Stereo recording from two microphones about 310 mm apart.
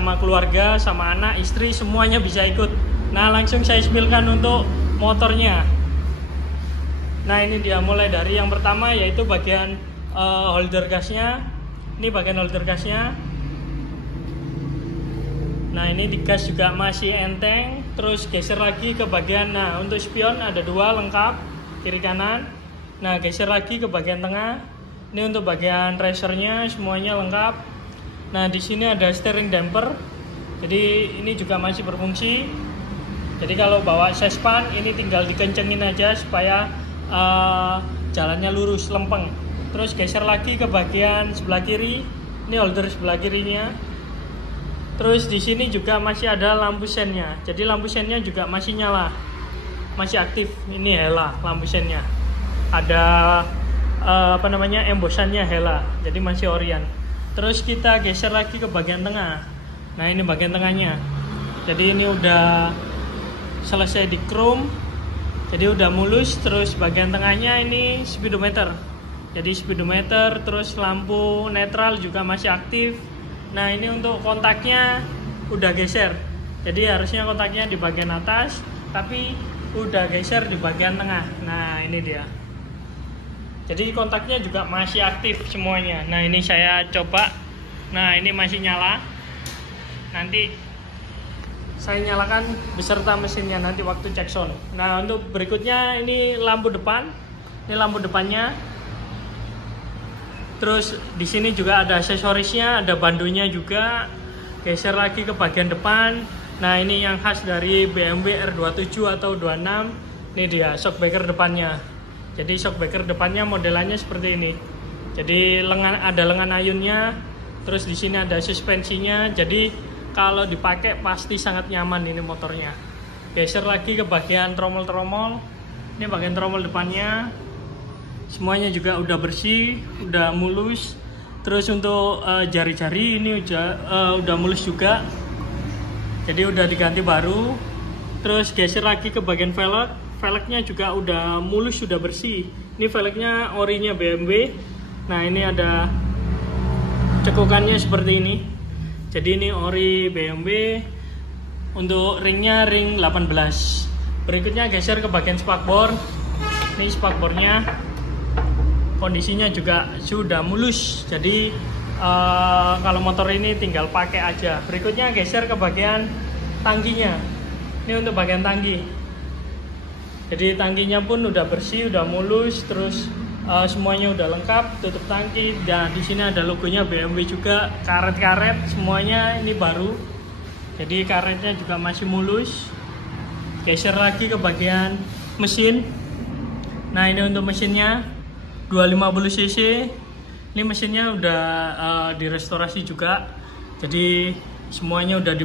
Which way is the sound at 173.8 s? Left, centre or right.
Centre.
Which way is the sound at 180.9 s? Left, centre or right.
Left.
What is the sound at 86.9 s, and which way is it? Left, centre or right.
Speech, centre.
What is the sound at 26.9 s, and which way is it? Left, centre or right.
Speech, left.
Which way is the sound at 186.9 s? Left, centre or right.
Centre.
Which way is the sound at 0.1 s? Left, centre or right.
Left.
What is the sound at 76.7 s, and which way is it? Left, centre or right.
Speech, left.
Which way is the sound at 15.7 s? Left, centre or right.
Left.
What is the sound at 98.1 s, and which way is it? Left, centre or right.
Speech, left.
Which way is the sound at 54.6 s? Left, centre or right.
Left.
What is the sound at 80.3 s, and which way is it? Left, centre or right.
A man's voice, centre.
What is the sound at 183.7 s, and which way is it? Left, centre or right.
Speech, centre.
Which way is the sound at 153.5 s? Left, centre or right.
Centre.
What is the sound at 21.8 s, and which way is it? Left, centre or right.
Speech, left.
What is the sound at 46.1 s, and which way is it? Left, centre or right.
A man's voice, left.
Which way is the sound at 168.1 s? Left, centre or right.
Centre.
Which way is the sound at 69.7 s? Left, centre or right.
Left.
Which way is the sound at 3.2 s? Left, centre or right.
Left.